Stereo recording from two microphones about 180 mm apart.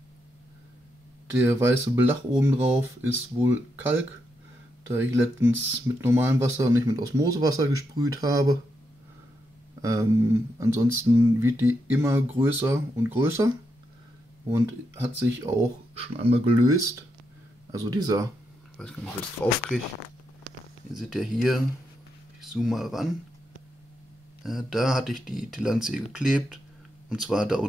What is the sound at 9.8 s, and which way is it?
Speech, 20° right (ahead or behind).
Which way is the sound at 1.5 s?
15° right (ahead or behind).